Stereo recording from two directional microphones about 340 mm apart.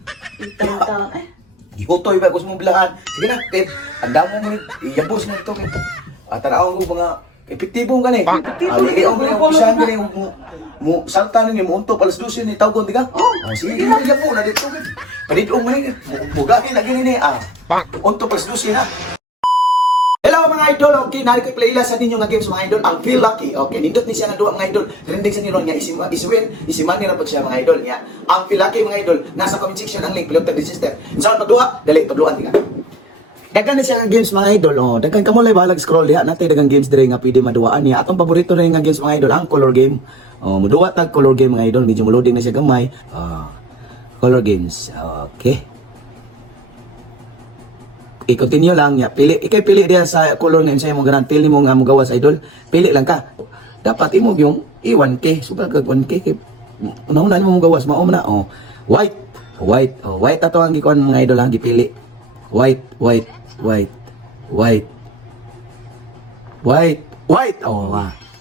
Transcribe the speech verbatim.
Itanta. Gihutoy ba ko sa mong bilahan. Sige na, Pep. Handa mo mo. Iyabos na ito. At taraw ko mga epektibong ka na eh. Epektibong ka na eh. Upisahan ka na eh. Mo salta ninyo, mo unto, palas dusin ni tawgon, di ka? Oo. Sige na, yan po, na dito. Panitong mo rin. Bugahin na ganyan eh. Unto, palas dusin ha. Hello mga idol, okay, nari ko playla sa ninyo nga games mga idol, ang Feel Lucky, okay, nindot ni siya na duwa mga idol, trending sa nilo niya, isuwin, isiman nila pag siya mga idol niya, ang Feel Lucky mga idol, nasa comment section ang link, pilot the system, saan pagduha, dali, pagduhaan tika. Dagan na siya nga games mga idol, oh, dagan ka mulay bahalag scroll diha, natin dagang games dire nga pwede maduhaan niya, atong paborito rin nga games mga idol, ang color game, oh, muduwa tag color game mga idol, medyo muloding na siya gamay, oh, color games, okay. I-continue lang niya. Pili, ikay pili diya sa color nga sa'yo mo ganang pili mo nga mo gawas idol. Pili lang ka. Dapat imog yung i one K. Super kag one K. Una-una mo mo gawas. Mao na. Oh. White. White. Oh, white ato ang gikuan mga idol ang gipili. White, white, white, white. White, white. Oh, ah.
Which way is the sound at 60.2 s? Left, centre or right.
Centre.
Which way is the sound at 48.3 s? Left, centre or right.
Centre.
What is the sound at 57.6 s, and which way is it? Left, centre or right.
A man's voice, centre.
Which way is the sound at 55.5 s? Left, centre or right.
Centre.